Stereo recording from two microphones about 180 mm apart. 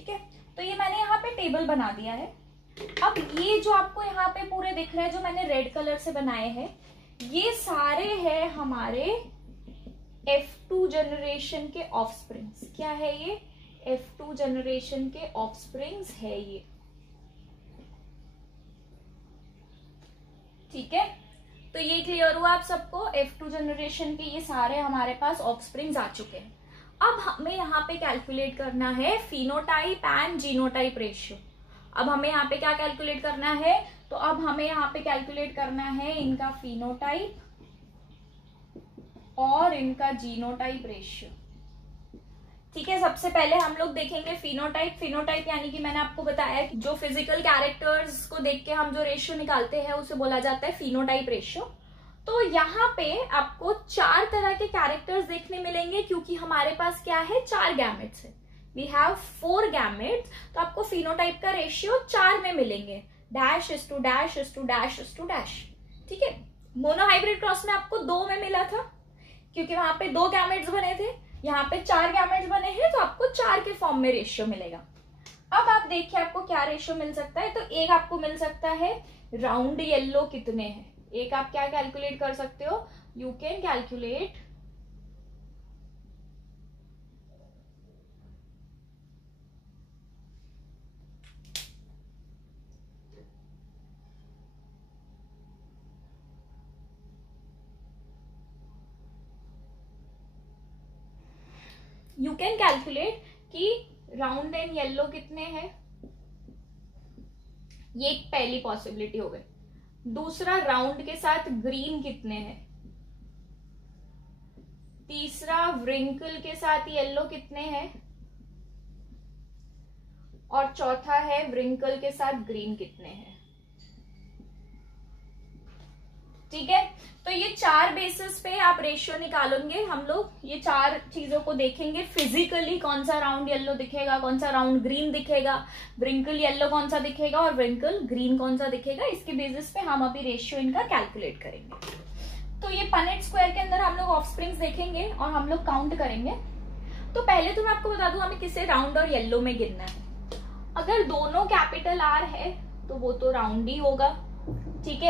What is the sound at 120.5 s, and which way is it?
A woman's voice, 5° right (ahead or behind).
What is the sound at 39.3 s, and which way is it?
A woman's voice, 5° left (ahead or behind).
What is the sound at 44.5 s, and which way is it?
A woman's voice, 5° left (ahead or behind).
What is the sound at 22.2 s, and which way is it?
A woman's voice, 10° left (ahead or behind).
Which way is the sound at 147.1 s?
10° left (ahead or behind).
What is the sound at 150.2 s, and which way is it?
Music, centre (ahead or behind).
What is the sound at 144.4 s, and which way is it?
A woman's voice, 15° left (ahead or behind).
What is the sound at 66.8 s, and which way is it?
A woman's voice, 10° left (ahead or behind).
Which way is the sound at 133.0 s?
5° left (ahead or behind).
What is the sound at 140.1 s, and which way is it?
A woman's voice, 10° left (ahead or behind).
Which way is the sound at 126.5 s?
5° left (ahead or behind).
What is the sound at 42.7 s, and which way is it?
A woman's voice, 5° left (ahead or behind).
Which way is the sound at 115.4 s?
5° right (ahead or behind).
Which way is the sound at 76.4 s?
5° left (ahead or behind).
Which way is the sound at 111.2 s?
Centre (ahead or behind).